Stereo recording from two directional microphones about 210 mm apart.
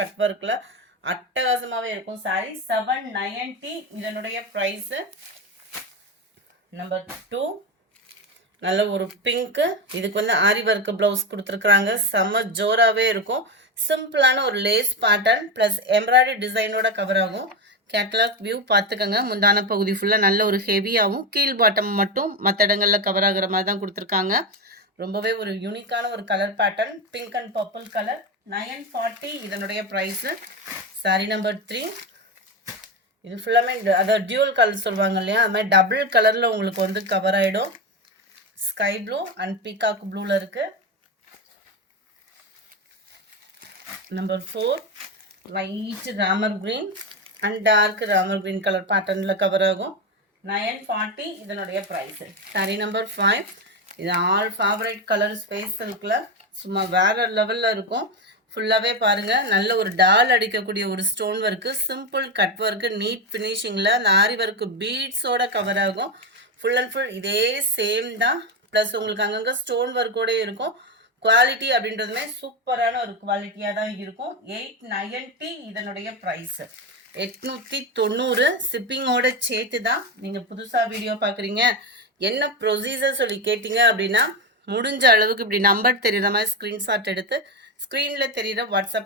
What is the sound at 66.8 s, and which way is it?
Speech, 60° right (ahead or behind).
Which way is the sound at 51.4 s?
55° right (ahead or behind).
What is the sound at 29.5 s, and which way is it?
Speech, 50° right (ahead or behind).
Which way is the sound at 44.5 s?
50° right (ahead or behind).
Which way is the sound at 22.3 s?
45° right (ahead or behind).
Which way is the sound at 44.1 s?
55° right (ahead or behind).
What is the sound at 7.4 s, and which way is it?
Speech, 65° right (ahead or behind).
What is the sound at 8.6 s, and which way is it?
Speech, 60° right (ahead or behind).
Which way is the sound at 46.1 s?
60° right (ahead or behind).